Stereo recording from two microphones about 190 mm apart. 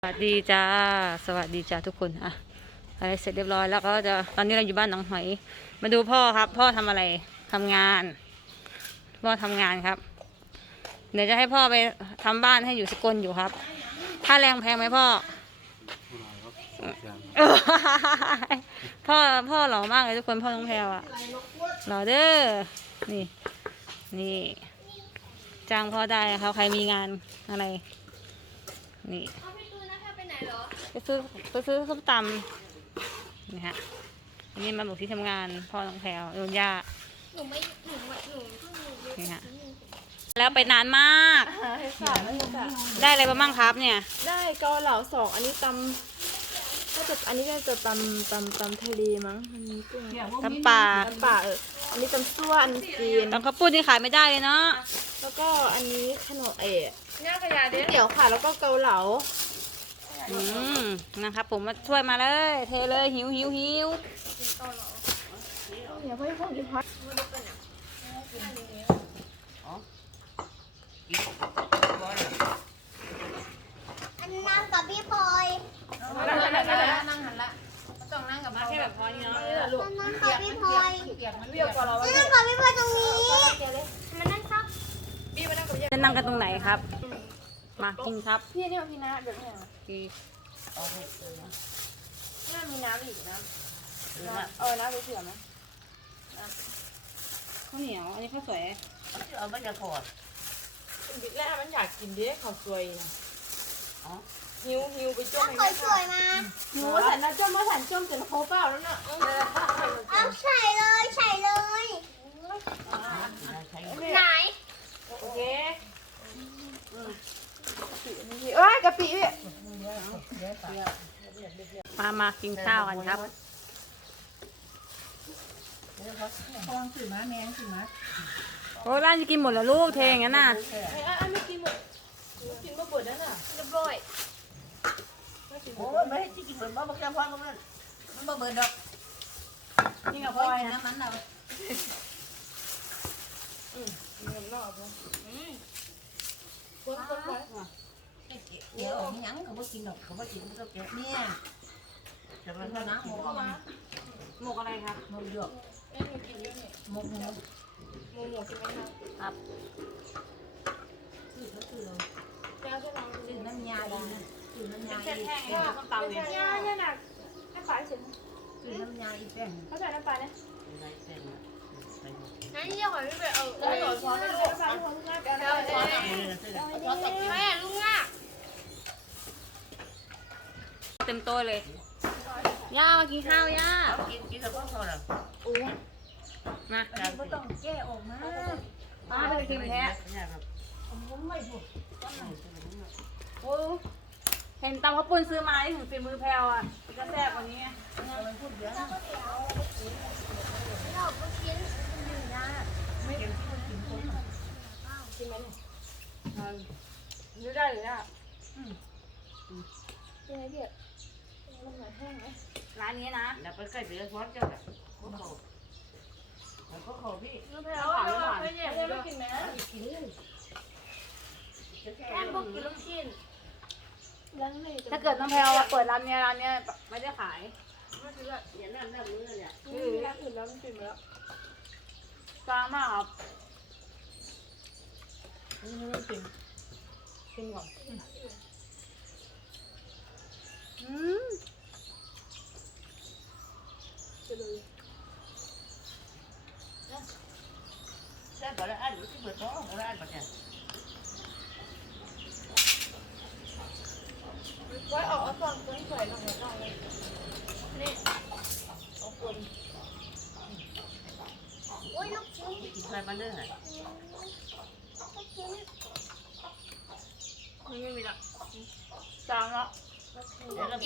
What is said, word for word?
สวัสดีจ้าสวัสดีจ้าทุกคนอะอะไรเสร็จเรียบร้อยแล้วก็จะตอนนี้เราอยู่บ้านหนองหอยมาดูพ่อครับพ่อทำอะไรทำงานพ่อทำงานครับเดี๋ยวจะให้พ่อไปทำบ้านให้อยู่สกลอยู่ครับค่าแรงแพงไหมพ่อพ่อพ่อหล่อมากเลยทุกคนพ่อน้องแพรวอะหล่อเด้อนี่นี่จ้างพ่อได้ครับใครมีงานอะไรนี่ไปซื้อไปซื้อส้มตำนี่ฮะอันนี้มาบอกที่ทำงานพ่อน้องแพรวโดนย่าหนูไม่หนูหนูนี่ฮะแล้วไปนานมากได้อะไรบ้างครับเนี่ยได้เกาเหลาสองอันนี้ตำถ้าจะอันนี้จะตำตำตำทะเลมั้งอันนี้ตำป่าตำป่าเอออันนี้ตำซั่วอันจีนตำข้าวปุ้นนี่ขายไม่ได้เลยเนาะแล้วก็อันนี้ขนมเอ๋ก๋วยเตี๋ยวค่ะแล้วก็เกาเหลาอืมนะครับผมมาช่วยมาเลยเทเลยหิวหิวหิวเดี๋ยวพ่อพ่อกินพัดอันนั่งกับพี่พลอยนั่งหันละนั่งหันละต้องนั่งกับมาแค่แบบพลอยเนาะนั่งกับพี่พลอยนั่งกับพี่พลอยตรงนี้มันนั่งครับจะนั่งกันตรงไหนครับมากินครับพี่นี่มาพี่น้าแบบนี้กินเอาให้เลยนะน่ามีน้ำอีกน้ำเออน้ำเสือไหมข้าวเหนียวอันนี้ข้าวสวยเอาไม่จะถอดบิ๊กแรกมันอยากกินดิข้าวสวยอ๋อหิวหิวไปจ้มข้าวสวยมาหิวสันนะจ้มมาสันจ้มจนโคเปล่าแล้วเนาะเอาใส่เลยใส่เลยไหนโอเคเอ้ยกะปิมามากินข้าวกันครับฟองสื่อมาแมงสื่อมาโอ้ยบ้านจะกินหมดแล้วลูกเทงงั้นน่ะไม่กินหมดกินมาเบิดแล้วน่ะเรียบร้อยโอ้ยไม่ให้กินหมดบ้าบักแก้วพ่อมันมันมาเบิดดอกนี่กับพ่อน้ำมันน่ะอืมกินน้ำนอกอืมคนคนไว้เดี๋ยวยังเขาไม่กินหรอกเขาไม่กินมันก็แก่เนี่ยแต่มันน้ำหมกหมกอะไรครับหมกหยกหมกหมูหมูหมูใช่ไหมครับครับคือก็คือเราเจ้าจะลองซื้อน้ำยาดีนะซื้อน้ำยาอีกแห้งๆน้ำตาลเนี่ยยาเนี่ยหนักน้ำปลาเฉยซื้อน้ำยาอีกแป้งเขาใส่น้ำปลาเนี่ยงั้นยี่ห้อพี่ไปเอาเอาหน่อยพอไม่รู้ฟังพอลุงง่ายไปเอาหน่อยพอตัดแม่ลุงง่ายเต็มโต๊ะเลยย่ามากินข้าวย่ากินกินกับพ่อเหรออู้มาไม่ต้องแก้ออกมามาไปกินแท้โอ้เห็นตำข้าวปุ้นซื้อมาที่ถึงฝีมือแพรวอ่ะก็แซ่บกว่านี้ไม่กินกินคนกินไหมเนี่ยนี่ได้หรือยังอืมยังไงพี่มันเหมือนแห้งไหมร้านนี้นะเดี๋ยวไปใกล้ไปเลยพอดเจ้าแบบข้าวเขาข้าวเขาพี่แพรวอ่ะไม่แย่ไม่กินไหมกินแค่บอกกินลูกชิ้นถ้าเกิดน้องแพรวเปิดร้านเนี้ยร้านเนี้ยไม่ได้ขายไม่ซื้อละเนี่ยน้ำน้ำมือเนี่ยอืมร้านอื่นแล้วมันปิดแล้วกลางมากครับนี่ไม่จริงจริงก่อนอืมจะดูได้ก่อนแล้วอ่านดูที่เปิดท้องแล้วอ่านก่อนเนี่ยไว้ออกเอาฟองต้นสวยลงหน่อยเลยนี่เอาคนโอ้ยลูกชิ้นกินอะไรมาเด้อลูกชิ้นมันไม่มีหรอกจางแล้ว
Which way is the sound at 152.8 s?
30° left (ahead or behind).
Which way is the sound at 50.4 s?
Centre (ahead or behind).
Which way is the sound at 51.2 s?
25° right (ahead or behind).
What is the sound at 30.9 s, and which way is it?
Speech, 15° left (ahead or behind).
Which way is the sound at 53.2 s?
Centre (ahead or behind).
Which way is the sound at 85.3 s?
35° left (ahead or behind).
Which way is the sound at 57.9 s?
40° right (ahead or behind).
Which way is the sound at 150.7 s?
20° left (ahead or behind).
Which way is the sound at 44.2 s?
25° right (ahead or behind).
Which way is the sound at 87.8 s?
15° right (ahead or behind).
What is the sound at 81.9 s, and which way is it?
Children playing, 25° left (ahead or behind).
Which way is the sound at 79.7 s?
20° left (ahead or behind).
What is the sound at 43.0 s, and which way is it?
Speech, centre (ahead or behind).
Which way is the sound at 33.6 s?
Centre (ahead or behind).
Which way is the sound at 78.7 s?
50° right (ahead or behind).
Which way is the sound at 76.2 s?
10° left (ahead or behind).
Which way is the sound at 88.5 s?
25° left (ahead or behind).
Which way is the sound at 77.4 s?
20° left (ahead or behind).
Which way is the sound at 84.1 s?
10° right (ahead or behind).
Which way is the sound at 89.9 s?
65° right (ahead or behind).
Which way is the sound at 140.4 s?
20° left (ahead or behind).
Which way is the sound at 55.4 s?
35° right (ahead or behind).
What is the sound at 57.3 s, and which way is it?
Speech, 45° left (ahead or behind).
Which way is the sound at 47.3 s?
30° right (ahead or behind).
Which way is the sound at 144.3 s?
15° left (ahead or behind).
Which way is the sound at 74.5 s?
20° left (ahead or behind).